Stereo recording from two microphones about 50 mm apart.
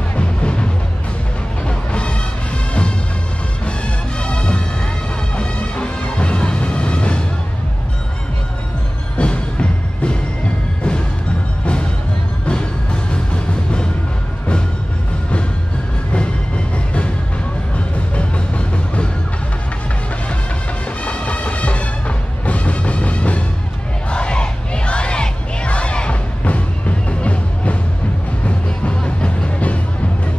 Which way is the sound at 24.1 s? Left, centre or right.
Centre.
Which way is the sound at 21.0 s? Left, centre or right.
Left.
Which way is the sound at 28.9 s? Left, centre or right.
Left.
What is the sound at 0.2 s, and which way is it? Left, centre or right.
Music, left.